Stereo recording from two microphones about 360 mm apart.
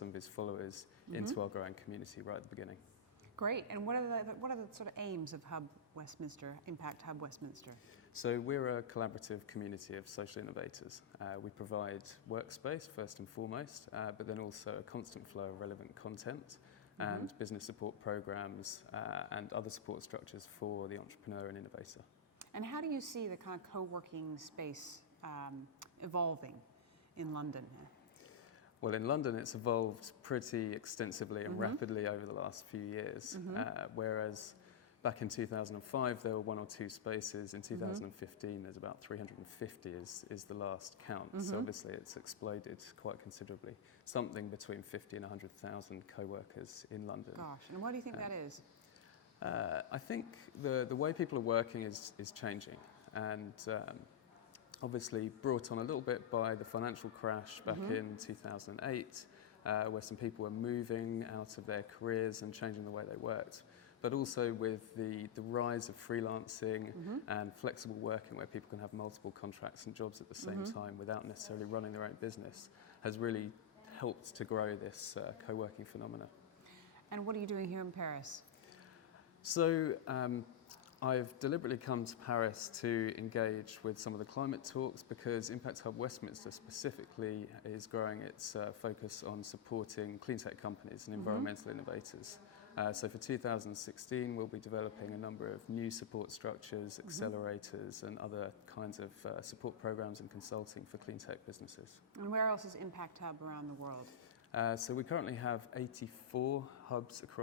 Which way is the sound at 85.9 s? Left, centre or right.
Left.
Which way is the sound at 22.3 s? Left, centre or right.
Right.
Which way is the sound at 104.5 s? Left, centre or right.
Left.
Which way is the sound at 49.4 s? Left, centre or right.
Left.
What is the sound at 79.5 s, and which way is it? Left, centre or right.
Speech, left.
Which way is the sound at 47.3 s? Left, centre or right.
Right.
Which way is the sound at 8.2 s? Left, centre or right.
Left.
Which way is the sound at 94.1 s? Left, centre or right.
Left.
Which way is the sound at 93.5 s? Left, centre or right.
Left.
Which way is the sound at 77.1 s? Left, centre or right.
Right.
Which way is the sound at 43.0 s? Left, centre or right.
Left.